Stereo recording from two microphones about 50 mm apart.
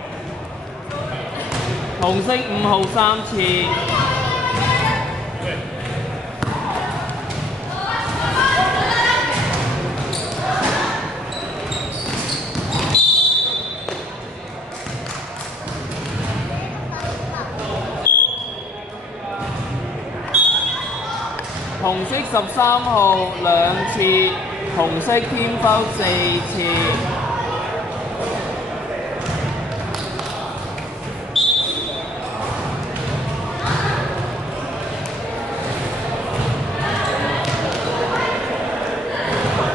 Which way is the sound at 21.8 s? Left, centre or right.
Left.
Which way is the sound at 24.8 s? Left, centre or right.
Left.